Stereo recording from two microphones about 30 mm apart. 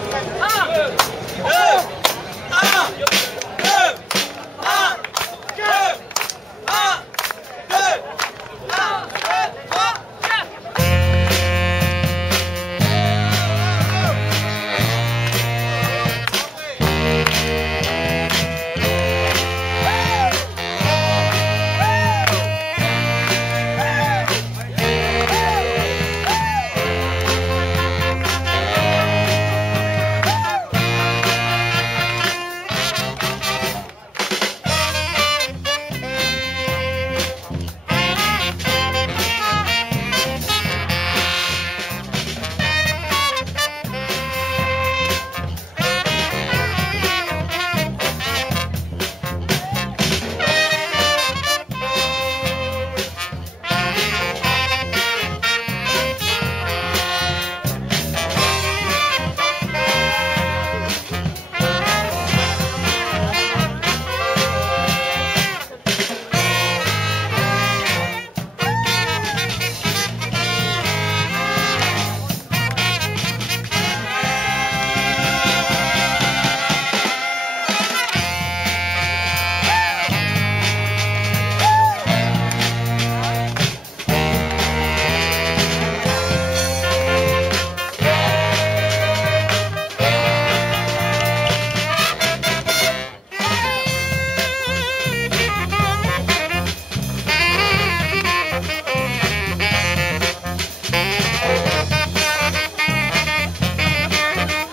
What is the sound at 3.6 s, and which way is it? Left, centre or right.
Battle cry, centre.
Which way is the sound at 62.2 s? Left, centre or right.
Right.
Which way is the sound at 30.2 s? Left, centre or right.
Centre.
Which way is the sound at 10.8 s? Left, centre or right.
Centre.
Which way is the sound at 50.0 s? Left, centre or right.
Centre.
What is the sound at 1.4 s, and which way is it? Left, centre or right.
Whip, centre.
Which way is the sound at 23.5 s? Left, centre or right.
Centre.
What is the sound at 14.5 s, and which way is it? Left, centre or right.
Music, centre.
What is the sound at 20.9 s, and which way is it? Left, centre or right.
Music, centre.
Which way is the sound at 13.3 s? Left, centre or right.
Centre.